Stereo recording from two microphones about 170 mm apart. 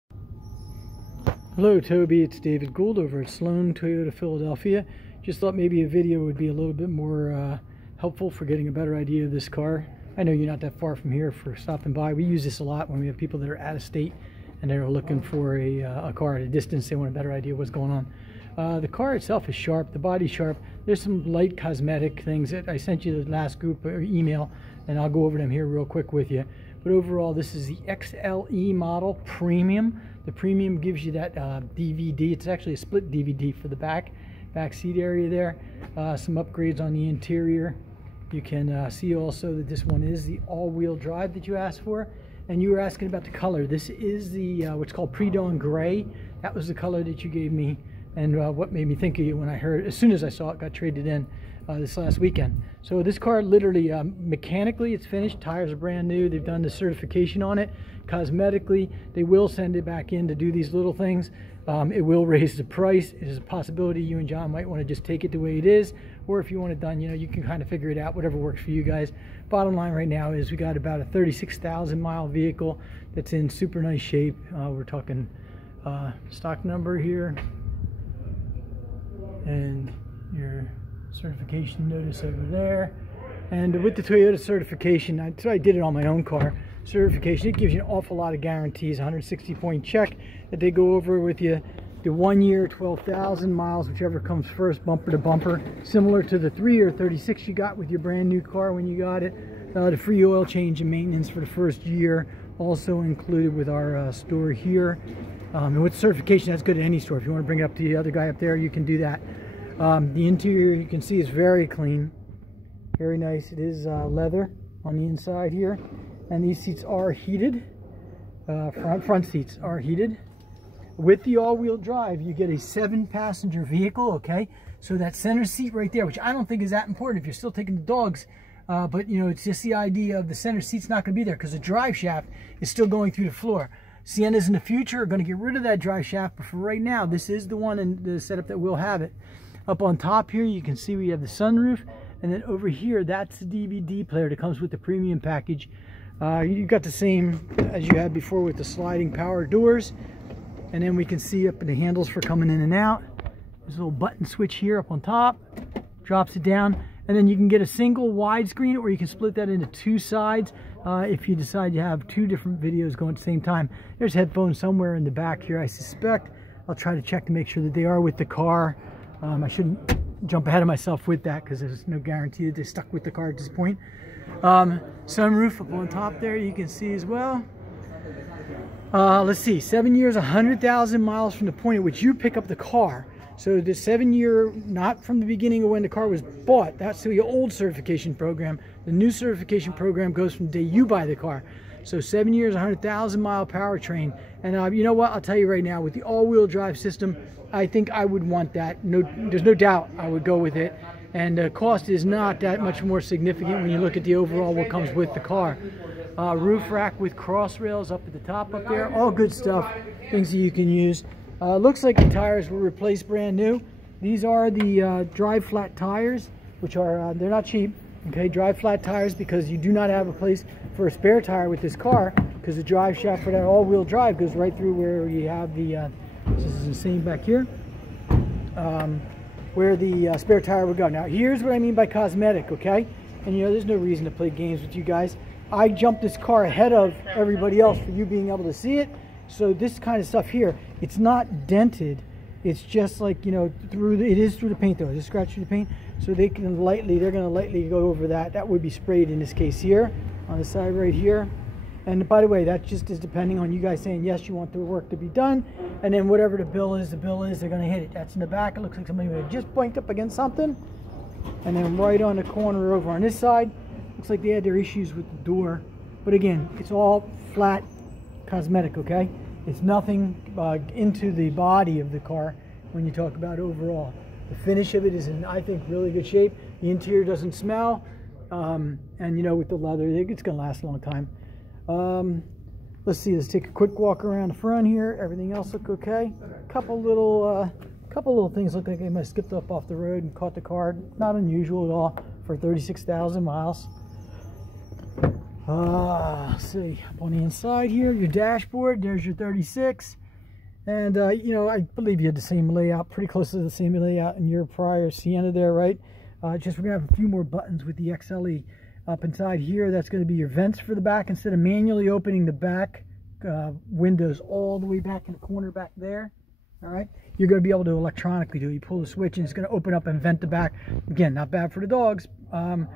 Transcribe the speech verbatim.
Hello Toby, it's David Gould over at Sloan Toyota Philadelphia. Just thought maybe a video would be a little bit more uh, helpful for getting a better idea of this car. I know you're not that far from here for stopping by. We use this a lot when we have people that are out of state and they're looking for a, uh, a car at a distance. They want a better idea of what's going on. Uh, the car itself is sharp, the body's sharp. There's some light cosmetic things that I sent you the last group or email, and I'll go over them here real quick with you. But overall, this is the X L E model Premium. The Premium gives you that uh, D V D. It's actually a split D V D for the back back seat area there. Uh, some upgrades on the interior. You can uh, see also that this one is the all-wheel drive that you asked for. And you were asking about the color. This is the uh, what's called Pre-Dawn Gray. That was the color that you gave me, and uh, what made me think of you when I heard, as soon as I saw it got traded in uh, this last weekend. So this car literally, um, mechanically it's finished, tires are brand new, they've done the certification on it. Cosmetically, they will send it back in to do these little things. Um, it will raise the price. There's a possibility you and John might want to just take it the way it is, or if you want it done, you know, you can kind of figure it out, whatever works for you guys. Bottom line right now is we got about a thirty-six thousand mile vehicle that's in super nice shape. Uh, we're talking uh, stock number here, and your certification notice over there. And with the Toyota certification, I, so I did it on my own car. Certification, it gives you an awful lot of guarantees. one hundred sixty point check that they go over with you. The one year, twelve thousand miles, whichever comes first, bumper to bumper. Similar to the three year thirty-six you got with your brand new car when you got it. Uh, the free oil change and maintenance for the first year, also included with our uh, store here. Um, and with certification, that's good at any store. If you want to bring it up to the other guy up there, you can do that. Um, the interior, you can see, is very clean. Very nice. It is uh, leather on the inside here. And these seats are heated. Uh, front, front seats are heated. With the all-wheel drive, you get a seven passenger vehicle, okay? So that center seat right there, which I don't think is that important if you're still taking the dogs, uh, but you know, it's just the idea of the center seat's not going to be there because the drive shaft is still going through the floor. Siennas in the future are going to get rid of that drive shaft, but for right now, this is the one in the setup that will have it. Up on top here, you can see we have the sunroof, and then over here, that's the D V D player that comes with the premium package. Uh, you got the same as you had before with the sliding power doors, and then we can see up in the handles for coming in and out. There's a little button switch here up on top, drops it down, and then you can get a single widescreen, or you can split that into two sides uh, if you decide you have two different videos going at the same time. There's headphones somewhere in the back here, I suspect. I'll try to check to make sure that they are with the car. Um, I shouldn't jump ahead of myself with that because there's no guarantee that they're stuck with the car at this point. Um, sunroof up on top there, you can see as well. Uh, let's see, seven years, one hundred thousand miles from the point at which you pick up the car. So the seven year, not from the beginning of when the car was bought, that's the old certification program. The new certification program goes from the day you buy the car. So seven years, one hundred thousand mile powertrain. And uh, you know what, I'll tell you right now, with the all-wheel drive system, I think I would want that. No, there's no doubt I would go with it. And the cost is not that much more significant when you look at the overall what comes with the car. Uh, roof rack with cross rails up at the top up there, all good stuff, things that you can use. Uh, looks like the tires were replaced brand new. These are the uh, dry flat tires, which are, uh, they're not cheap, okay, dry flat tires, because you do not have a place for a spare tire with this car, because the drive shaft for that all-wheel drive goes right through where you have the, uh, this is the same back here, um, where the uh, spare tire would go. Now here's what I mean by cosmetic, okay, and you know there's no reason to play games with you guys. I jumped this car ahead of everybody else for you being able to see it. So this kind of stuff here, it's not dented. It's just like, you know, through the, it is through the paint though. It's scratched through the paint. So they can lightly, they're going to lightly go over that. That would be sprayed in this case here, on the side right here. And by the way, that just is depending on you guys saying, yes, you want the work to be done. And then whatever the bill is, the bill is, they're going to hit it. That's in the back. It looks like somebody would have just blinked up against something. And then right on the corner over on this side, looks like they had their issues with the door. But again, it's all flat cosmetic, okay? It's nothing uh, into the body of the car when you talk about overall. The finish of it is in, I think, really good shape. The interior doesn't smell. Um, and, you know, with the leather, it's going to last a long time. Um, let's see, let's take a quick walk around the front here. Everything else look okay. Couple little, uh, couple little things look like they might have skipped up off the road and caught the car. Not unusual at all for thirty-six thousand miles. Uh, let's see, up on the inside here, your dashboard, there's your thirty-six. And, uh, you know, I believe you had the same layout, pretty close to the same layout in your prior Sienna there, right? Uh, just we're going to have a few more buttons with the X L E. Up inside here, that's going to be your vents for the back. Instead of manually opening the back uh, windows all the way back in the corner back there, all right, you're going to be able to electronically do it. You pull the switch and it's going to open up and vent the back. Again, not bad for the dogs. Um,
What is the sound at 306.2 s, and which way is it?
Speech, 15° left (ahead or behind).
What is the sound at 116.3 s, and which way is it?
A woman's voice, 15° left (ahead or behind).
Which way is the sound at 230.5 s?
15° left (ahead or behind).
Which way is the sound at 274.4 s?
20° left (ahead or behind).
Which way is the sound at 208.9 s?
15° left (ahead or behind).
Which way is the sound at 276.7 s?
15° left (ahead or behind).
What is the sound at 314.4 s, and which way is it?
Speech, 15° left (ahead or behind).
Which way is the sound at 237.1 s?
15° left (ahead or behind).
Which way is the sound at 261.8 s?
5° left (ahead or behind).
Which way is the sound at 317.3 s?
5° left (ahead or behind).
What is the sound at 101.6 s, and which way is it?
Speech, 20° left (ahead or behind).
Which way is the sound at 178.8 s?
5° left (ahead or behind).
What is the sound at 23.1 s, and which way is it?
Speech, centre (ahead or behind).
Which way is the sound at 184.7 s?
Centre (ahead or behind).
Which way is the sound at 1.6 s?
5° left (ahead or behind).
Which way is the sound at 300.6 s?
20° left (ahead or behind).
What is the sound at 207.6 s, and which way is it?
Speech, 5° left (ahead or behind).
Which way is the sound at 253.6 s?
Centre (ahead or behind).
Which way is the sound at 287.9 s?
10° right (ahead or behind).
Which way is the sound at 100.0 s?
30° left (ahead or behind).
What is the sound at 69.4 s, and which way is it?
Speech, 5° left (ahead or behind).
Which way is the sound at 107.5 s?
20° left (ahead or behind).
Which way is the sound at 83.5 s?
5° right (ahead or behind).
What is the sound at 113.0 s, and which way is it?
Speech, 15° left (ahead or behind).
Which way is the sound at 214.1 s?
10° left (ahead or behind).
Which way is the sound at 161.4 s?
10° left (ahead or behind).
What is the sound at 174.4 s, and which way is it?
Speech, centre (ahead or behind).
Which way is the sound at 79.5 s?
20° right (ahead or behind).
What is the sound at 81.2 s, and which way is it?
Speech, 20° right (ahead or behind).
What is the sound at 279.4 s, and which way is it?
Speech, 10° right (ahead or behind).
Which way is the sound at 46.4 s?
Centre (ahead or behind).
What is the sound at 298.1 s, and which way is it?
Speech, 15° left (ahead or behind).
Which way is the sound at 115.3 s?
15° left (ahead or behind).